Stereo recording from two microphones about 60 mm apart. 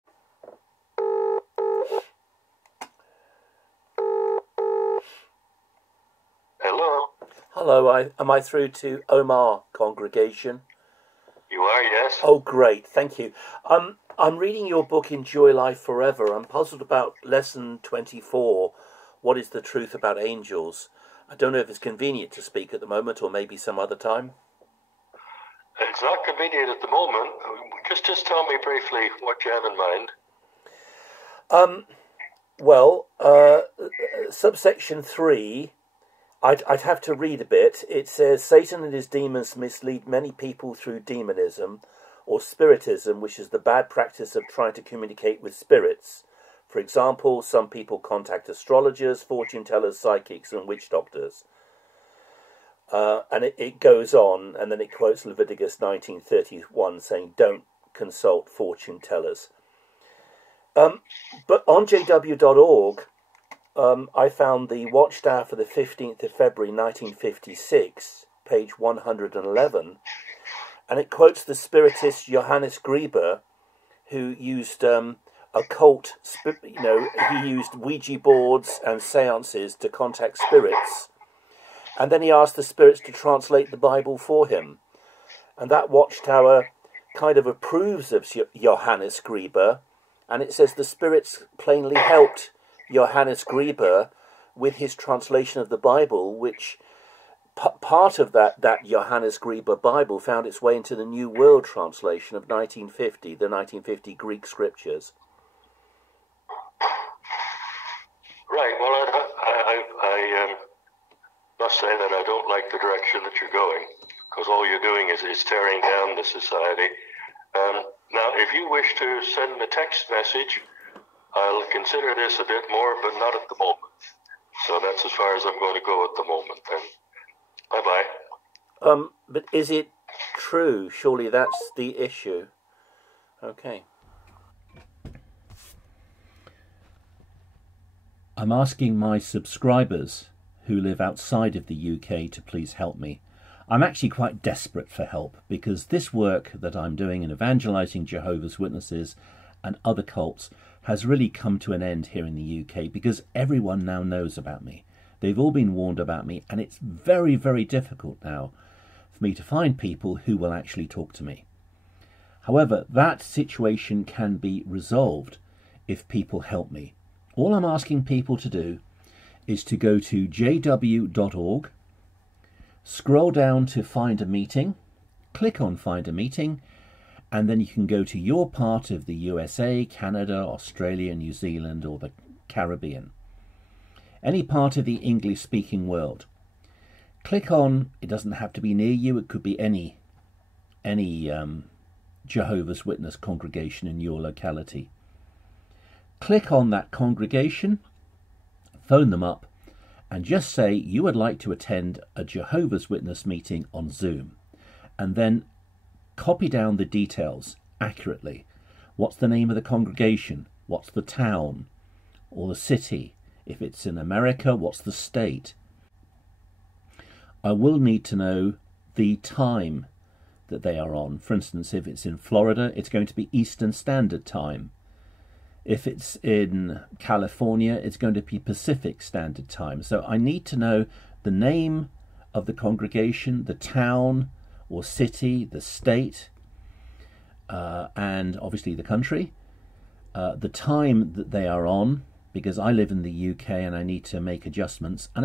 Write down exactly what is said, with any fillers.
Hello. Hello, I, am I through to Omar Congregation? You are, yes. Oh, great, thank you. Um, I'm reading your book, Enjoy Life Forever. I'm puzzled about lesson twenty-four, What is the Truth About Angels? I don't know if it's convenient to speak at the moment or maybe some other time. It's not convenient at the moment. Just, just tell me briefly what you have in mind. Um, well, uh, subsection three... I'd, I'd have to read a bit. It says, Satan and his demons mislead many people through demonism, or spiritism, which is the bad practice of trying to communicate with spirits. For example, some people contact astrologers, fortune tellers, psychics, and witch doctors. Uh, and it, it goes on, and then it quotes Leviticus nineteen thirty-one, saying, don't consult fortune tellers. Um, but on J W dot org... Um, I found the Watchtower for the fifteenth of February nineteen fifty-six, page one hundred eleven, and it quotes the spiritist Johannes Grieber, who used um, occult, you know, he used Ouija boards and seances to contact spirits, and then he asked the spirits to translate the Bible for him. And that Watchtower kind of approves of Johannes Grieber, and it says the spirits plainly helped Johannes Grieber with his translation of the Bible, which p part of that, that Johannes Grieber Bible found its way into the New World Translation of nineteen fifty, the nineteen fifty Greek Scriptures. Right, well, I, I, I um, must say that I don't like the direction that you're going, because all you're doing is, is tearing down the society. Um, now, if you wish to send a text message, I'll consider this a bit more, but not at the moment. So that's as far as I'm going to go at the moment then. Bye-bye. Um, but is it true? Surely that's the issue. Okay. I'm asking my subscribers who live outside of the U K to please help me. I'm actually quite desperate for help, because this work that I'm doing in evangelizing Jehovah's Witnesses and other cults has really come to an end here in the U K, because everyone now knows about me. They've all been warned about me, and it's very, very difficult now for me to find people who will actually talk to me. However, that situation can be resolved if people help me. All I'm asking people to do is to go to J W dot org, scroll down to Find a Meeting, click on Find a Meeting, and then you can go to your part of the U S A, Canada, Australia, New Zealand, or the Caribbean. Any part of the English-speaking world. Click on, it doesn't have to be near you, it could be any, any um, Jehovah's Witness congregation in your locality. Click on that congregation, phone them up, and just say you would like to attend a Jehovah's Witness meeting on Zoom. And then copy down the details accurately. What's the name of the congregation? What's the town or the city? If it's in America, what's the state? I will need to know the time that they are on. For instance, if it's in Florida, it's going to be Eastern Standard Time. If it's in California, it's going to be Pacific Standard Time. So I need to know the name of the congregation, the town or city, the state, uh, and obviously the country, uh, the time that they are on, because I live in the U K and I need to make adjustments. And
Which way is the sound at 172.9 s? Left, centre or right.
Centre.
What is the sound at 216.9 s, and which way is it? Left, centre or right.
Speech, centre.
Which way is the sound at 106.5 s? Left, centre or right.
Left.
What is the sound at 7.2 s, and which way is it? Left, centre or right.
Speech, left.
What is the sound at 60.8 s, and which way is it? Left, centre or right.
Speech, left.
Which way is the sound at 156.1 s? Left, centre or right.
Right.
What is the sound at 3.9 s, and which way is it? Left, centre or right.
Telephone dialing, left.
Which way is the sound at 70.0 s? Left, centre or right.
Left.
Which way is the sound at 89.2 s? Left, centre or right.
Left.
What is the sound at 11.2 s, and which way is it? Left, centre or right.
Radio, left.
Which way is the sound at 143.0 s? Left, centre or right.
Right.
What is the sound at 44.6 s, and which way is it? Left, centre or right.
Speech, left.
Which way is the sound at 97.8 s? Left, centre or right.
Left.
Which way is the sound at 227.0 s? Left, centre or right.
Centre.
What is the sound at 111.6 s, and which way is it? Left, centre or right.
Speech, left.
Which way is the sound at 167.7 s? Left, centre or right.
Centre.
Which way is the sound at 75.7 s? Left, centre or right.
Left.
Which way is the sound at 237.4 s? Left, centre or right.
Centre.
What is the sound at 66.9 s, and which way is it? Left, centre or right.
Speech, left.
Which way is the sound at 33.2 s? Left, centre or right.
Left.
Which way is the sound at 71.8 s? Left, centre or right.
Left.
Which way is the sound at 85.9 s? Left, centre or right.
Left.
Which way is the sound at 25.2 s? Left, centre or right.
Left.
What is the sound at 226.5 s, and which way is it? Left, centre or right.
Speech, centre.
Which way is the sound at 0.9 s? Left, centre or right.
Left.